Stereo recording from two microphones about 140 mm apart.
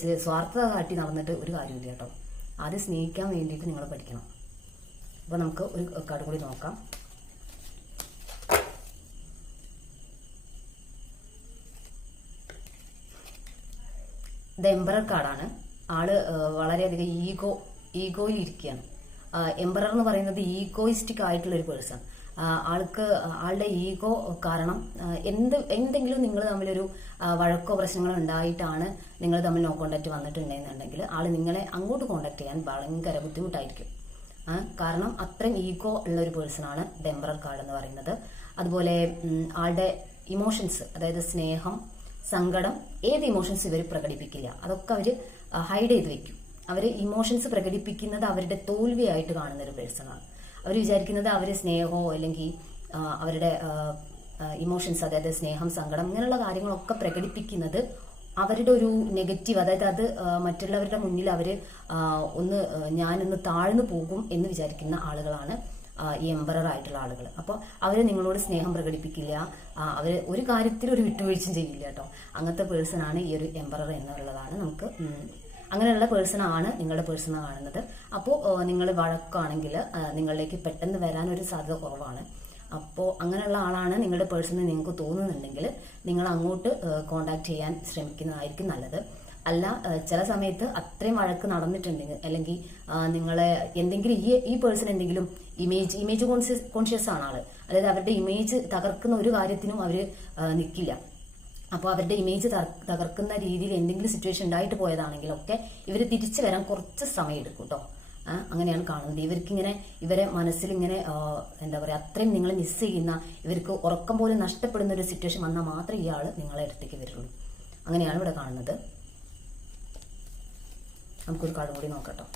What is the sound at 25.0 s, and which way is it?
A woman's voice, 15° right (ahead or behind).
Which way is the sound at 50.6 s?
15° right (ahead or behind).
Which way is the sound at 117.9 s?
15° right (ahead or behind).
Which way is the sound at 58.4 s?
15° right (ahead or behind).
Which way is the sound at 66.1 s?
15° right (ahead or behind).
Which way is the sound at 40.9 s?
15° right (ahead or behind).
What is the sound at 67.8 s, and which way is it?
A woman's voice, 15° right (ahead or behind).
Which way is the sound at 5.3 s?
15° right (ahead or behind).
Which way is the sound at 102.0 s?
15° right (ahead or behind).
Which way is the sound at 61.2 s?
15° right (ahead or behind).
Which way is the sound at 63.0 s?
15° right (ahead or behind).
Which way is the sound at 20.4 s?
15° right (ahead or behind).